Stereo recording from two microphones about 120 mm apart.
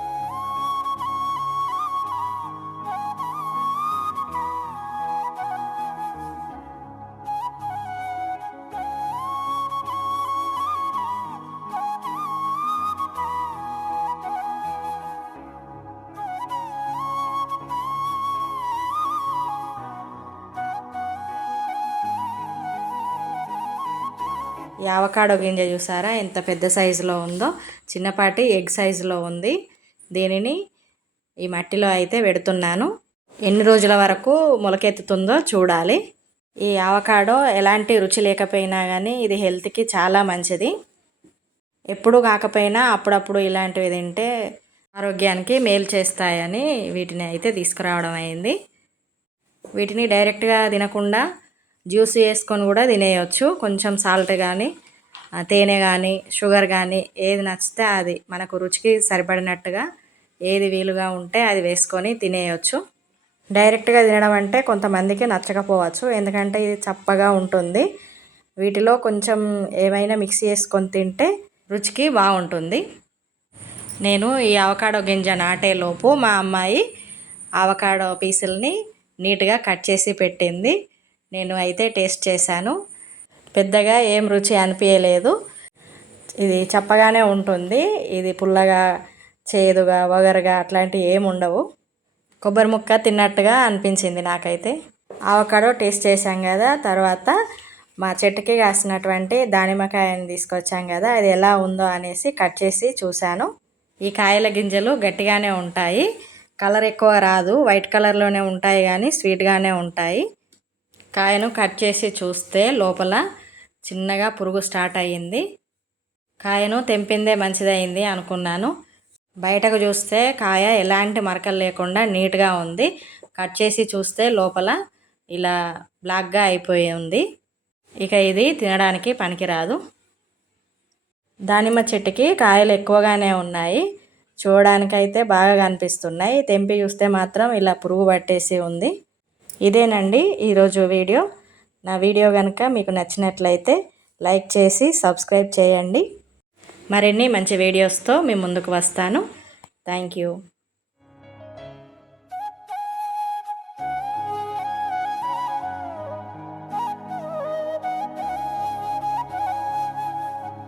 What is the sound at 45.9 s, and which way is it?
Speech, 15° right (ahead or behind).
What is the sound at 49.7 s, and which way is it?
A woman's voice, 20° right (ahead or behind).